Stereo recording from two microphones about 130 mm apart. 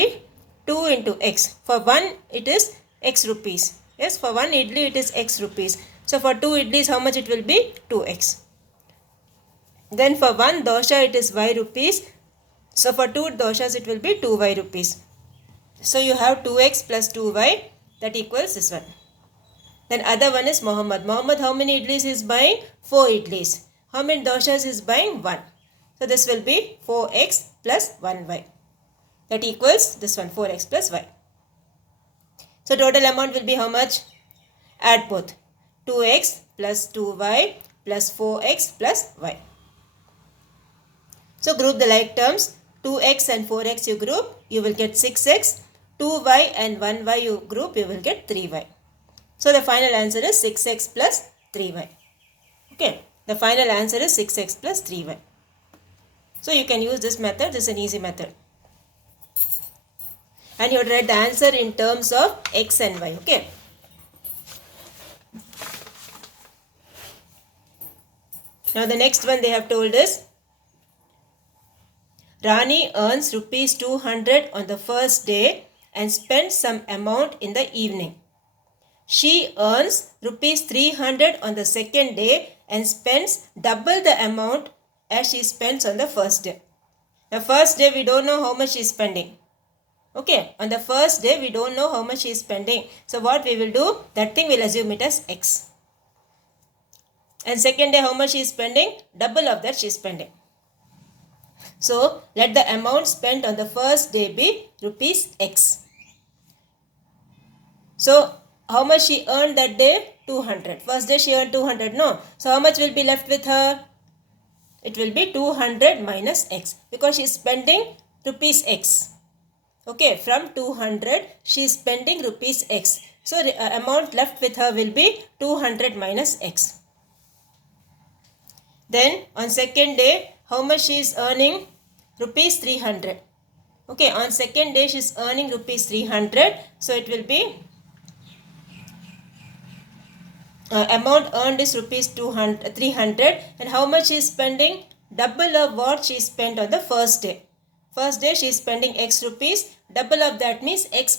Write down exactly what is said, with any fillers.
two into x. For one it is x rupees. Yes, for one idli it is x rupees. So for two idlis how much it will be? two x. Then for one dosha it is y rupees. So for two doshas it will be two y rupees. So you have two x plus two y, that equals this one. Then other one is Muhammad. Muhammad how many idlis is buying? four idlis. How many doshas is buying? one. So this will be four x plus one y. That equals this one, four x plus y. So total amount will be how much? Add both. two x plus two y plus four x plus y. So group the like terms. two x and four x you group, you will get six x. two y and one y you group, you will get three y. So the final answer is six x plus three y. Okay. The final answer is six x plus three y. So you can use this method. This is an easy method. And you have to write the answer in terms of x and y. Okay. Now the next one they have told is Rani earns rupees two hundred on the first day and spends some amount in the evening. She earns rupees three hundred on the second day and spends double the amount as she spends on the first day. The first day we don't know how much she is spending. Okay, on the first day we don't know how much she is spending. So what we will do, that thing we'll assume it as x. And second day how much she is spending? Double of that she is spending. So let the amount spent on the first day be rupees x. So how much she earned that day? two hundred. First day she earned two hundred, no? So how much will be left with her? It will be two hundred minus x, because she is spending rupees x. Okay, from two hundred she is spending rupees x. So the uh, amount left with her will be two hundred minus x. Then on second day, how much she is earning? Rupees three hundred. Okay, on second day she is earning rupees three hundred. So it will be uh, amount earned is rupees two hundred, three hundred, and how much she is spending? Double of what she spent on the first day. First day she is spending x rupees. Double of that means x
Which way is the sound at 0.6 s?
20° right (ahead or behind).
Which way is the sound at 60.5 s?
25° right (ahead or behind).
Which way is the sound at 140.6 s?
25° right (ahead or behind).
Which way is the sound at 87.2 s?
25° right (ahead or behind).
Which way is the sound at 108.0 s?
20° right (ahead or behind).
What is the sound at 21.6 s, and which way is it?
A woman's voice, 25° right (ahead or behind).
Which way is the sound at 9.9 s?
20° right (ahead or behind).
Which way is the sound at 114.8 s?
25° right (ahead or behind).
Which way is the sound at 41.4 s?
25° right (ahead or behind).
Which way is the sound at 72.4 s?
20° right (ahead or behind).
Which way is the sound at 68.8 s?
25° right (ahead or behind).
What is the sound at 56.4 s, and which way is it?
A woman's voice, 30° right (ahead or behind).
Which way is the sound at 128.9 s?
25° right (ahead or behind).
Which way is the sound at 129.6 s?
20° right (ahead or behind).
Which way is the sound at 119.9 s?
30° right (ahead or behind).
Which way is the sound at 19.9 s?
25° right (ahead or behind).